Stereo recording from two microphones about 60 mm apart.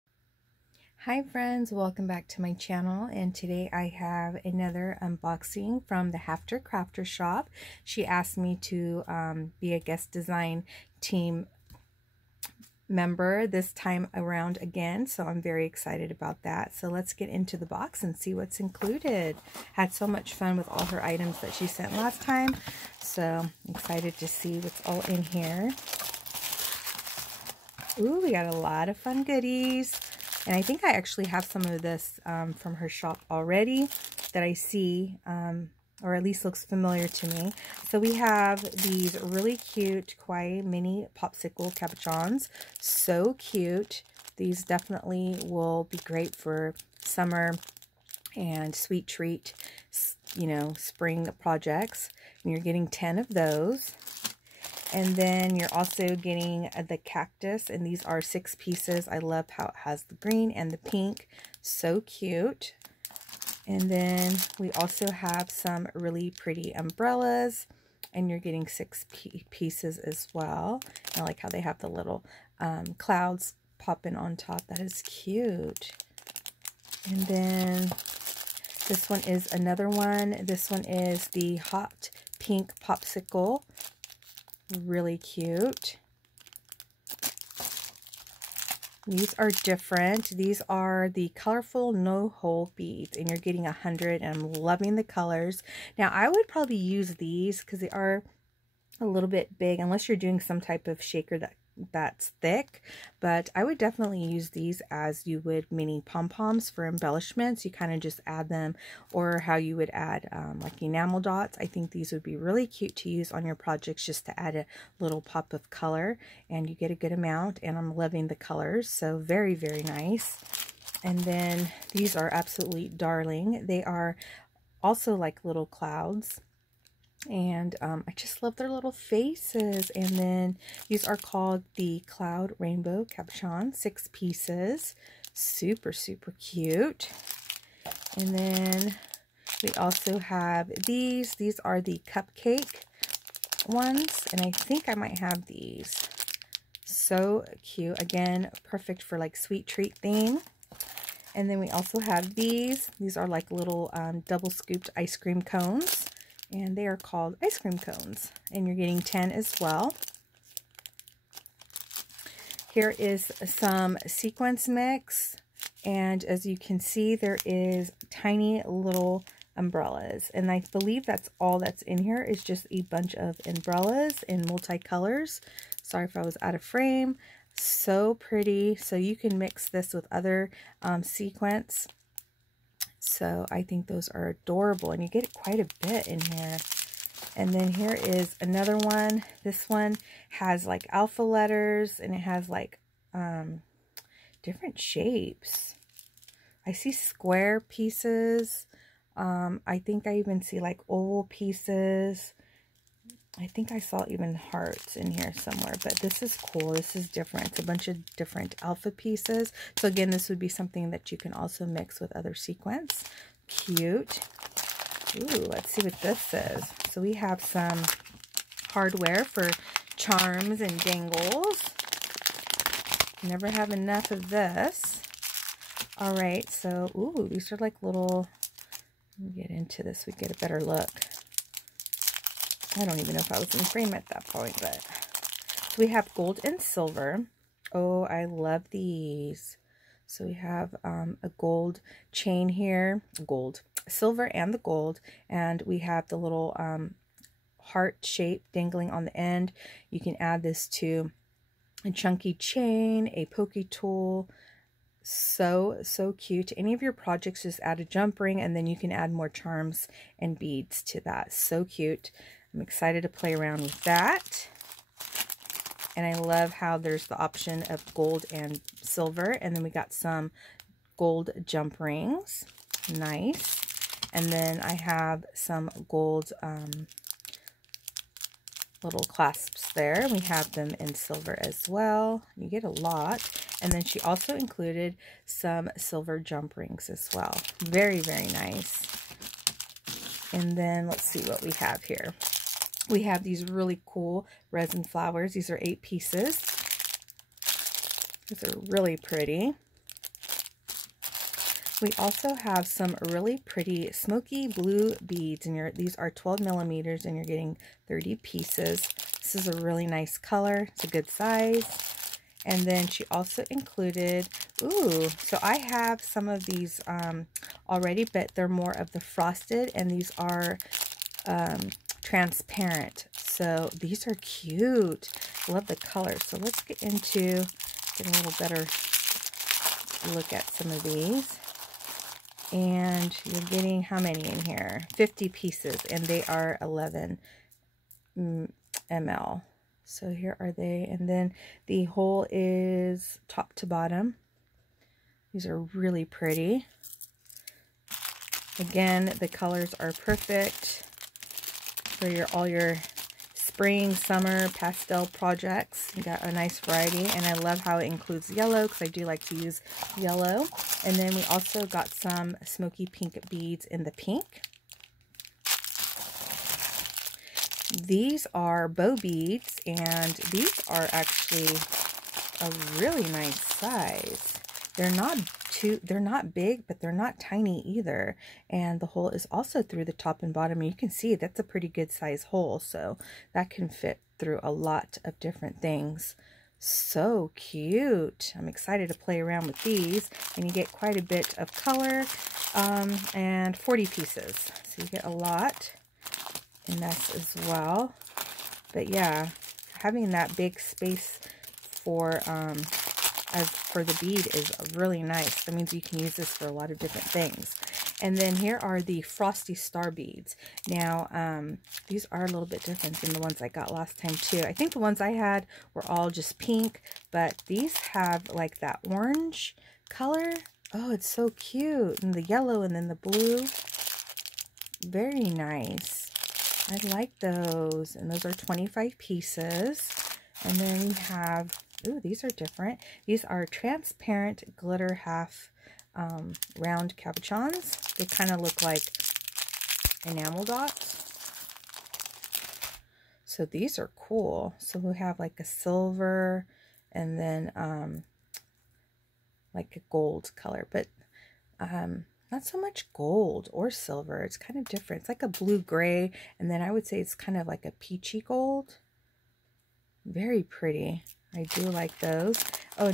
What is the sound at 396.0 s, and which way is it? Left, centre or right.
Crunch, right.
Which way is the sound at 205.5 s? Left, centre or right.
Right.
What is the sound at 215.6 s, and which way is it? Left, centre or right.
Speech, right.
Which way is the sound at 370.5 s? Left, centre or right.
Right.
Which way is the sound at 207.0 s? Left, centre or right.
Right.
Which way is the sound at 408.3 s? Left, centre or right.
Centre.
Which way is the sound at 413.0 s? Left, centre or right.
Right.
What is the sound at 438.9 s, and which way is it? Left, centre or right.
Crushing, right.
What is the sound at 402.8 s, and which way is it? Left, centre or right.
Crumpling, right.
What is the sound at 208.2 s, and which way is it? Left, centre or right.
Speech, centre.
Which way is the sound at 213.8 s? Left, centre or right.
Right.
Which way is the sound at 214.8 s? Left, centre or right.
Right.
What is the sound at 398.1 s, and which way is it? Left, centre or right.
Crumpling, right.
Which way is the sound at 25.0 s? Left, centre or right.
Centre.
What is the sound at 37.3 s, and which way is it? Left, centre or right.
Speech, right.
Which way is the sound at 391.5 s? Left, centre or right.
Centre.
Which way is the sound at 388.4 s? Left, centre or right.
Centre.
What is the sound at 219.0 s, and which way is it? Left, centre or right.
Speech, centre.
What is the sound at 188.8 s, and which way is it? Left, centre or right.
Speech, centre.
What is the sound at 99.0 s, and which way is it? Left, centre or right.
Speech, right.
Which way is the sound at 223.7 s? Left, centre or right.
Centre.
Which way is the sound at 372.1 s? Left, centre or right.
Right.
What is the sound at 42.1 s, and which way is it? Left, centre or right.
Speech, centre.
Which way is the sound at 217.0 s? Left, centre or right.
Centre.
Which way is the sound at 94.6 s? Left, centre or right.
Centre.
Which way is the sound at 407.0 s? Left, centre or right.
Right.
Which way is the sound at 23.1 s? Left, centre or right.
Centre.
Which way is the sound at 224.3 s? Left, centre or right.
Centre.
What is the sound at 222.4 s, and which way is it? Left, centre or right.
Crumpling, right.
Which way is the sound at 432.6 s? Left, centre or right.
Centre.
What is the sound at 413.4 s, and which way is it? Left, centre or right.
Speech, centre.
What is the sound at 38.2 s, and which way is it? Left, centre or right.
Speech, centre.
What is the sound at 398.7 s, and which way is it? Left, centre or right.
Speech, right.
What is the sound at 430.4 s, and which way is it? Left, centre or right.
Speech, right.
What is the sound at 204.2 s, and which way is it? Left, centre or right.
Speech, right.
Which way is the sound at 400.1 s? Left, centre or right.
Centre.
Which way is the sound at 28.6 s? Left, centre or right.
Centre.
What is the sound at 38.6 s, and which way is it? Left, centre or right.
Speech, right.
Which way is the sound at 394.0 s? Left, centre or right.
Centre.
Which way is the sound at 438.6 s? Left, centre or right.
Right.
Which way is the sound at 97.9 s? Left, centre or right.
Centre.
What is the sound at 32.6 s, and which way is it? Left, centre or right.
Speech, right.